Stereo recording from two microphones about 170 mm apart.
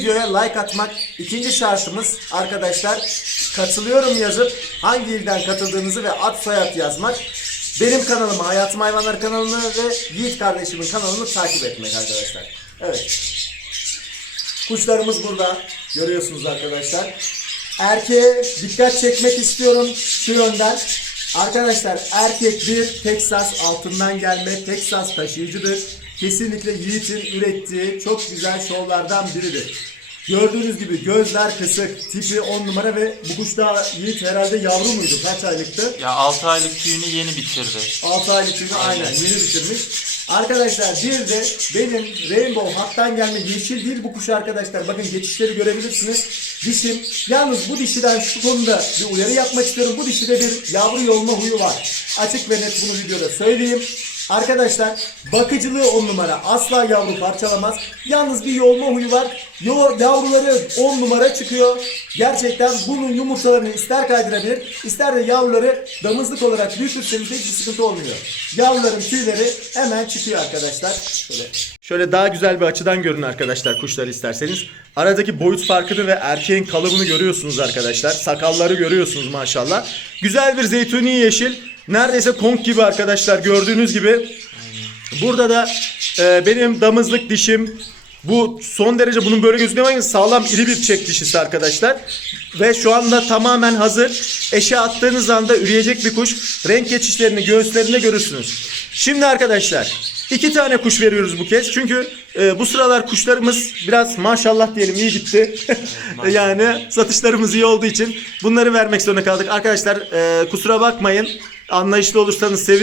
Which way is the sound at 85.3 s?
5° left (ahead or behind).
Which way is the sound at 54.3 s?
45° left (ahead or behind).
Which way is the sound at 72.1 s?
5° right (ahead or behind).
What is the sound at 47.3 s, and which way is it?
Speech, 55° left (ahead or behind).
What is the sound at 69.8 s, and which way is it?
Speech, 50° left (ahead or behind).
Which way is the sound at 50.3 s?
55° left (ahead or behind).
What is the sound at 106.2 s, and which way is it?
A man's voice, 5° right (ahead or behind).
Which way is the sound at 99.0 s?
Centre (ahead or behind).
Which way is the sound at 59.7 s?
40° left (ahead or behind).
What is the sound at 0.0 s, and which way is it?
A man's voice, 20° left (ahead or behind).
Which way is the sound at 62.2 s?
40° left (ahead or behind).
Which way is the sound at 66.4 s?
40° left (ahead or behind).